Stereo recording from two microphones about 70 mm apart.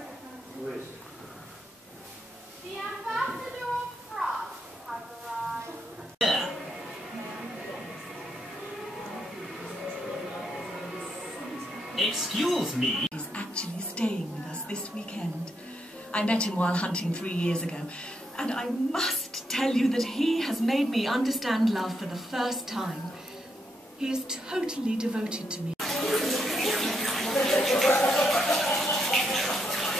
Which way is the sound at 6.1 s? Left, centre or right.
Centre.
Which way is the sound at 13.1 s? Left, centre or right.
Centre.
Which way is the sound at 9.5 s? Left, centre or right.
Centre.